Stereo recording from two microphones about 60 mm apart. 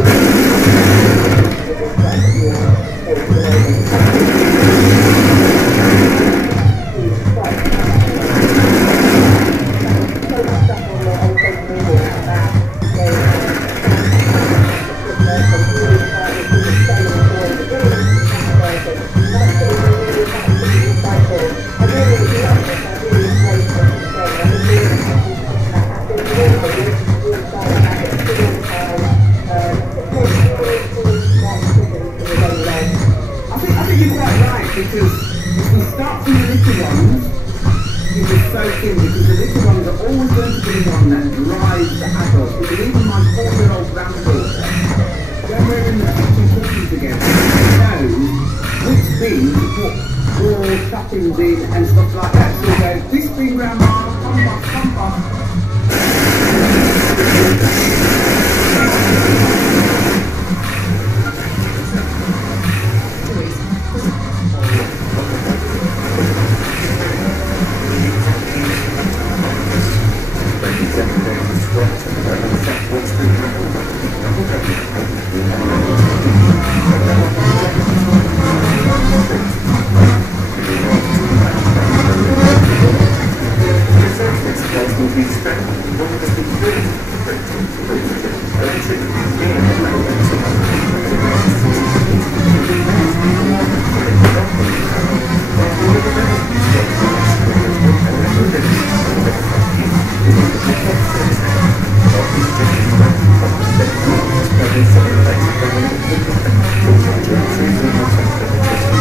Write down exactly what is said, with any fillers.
Because if we start from the little ones, you just soak in, because the little ones are always going to be the one that drives the adults. Because even my four-year-old granddaughter, when we're in the kitchen cooking together, she knows which bin to put raw trappings in and stuff like that. So we go, this bin, Grandma, come on, come on.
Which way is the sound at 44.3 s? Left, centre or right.
Centre.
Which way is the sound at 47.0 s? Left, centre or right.
Left.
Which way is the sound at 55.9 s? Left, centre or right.
Left.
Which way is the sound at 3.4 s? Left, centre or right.
Left.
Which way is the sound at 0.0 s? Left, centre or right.
Left.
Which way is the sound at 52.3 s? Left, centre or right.
Centre.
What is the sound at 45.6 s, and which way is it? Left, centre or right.
Music, left.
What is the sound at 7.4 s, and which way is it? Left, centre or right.
Sewing machine, left.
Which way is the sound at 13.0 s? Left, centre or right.
Left.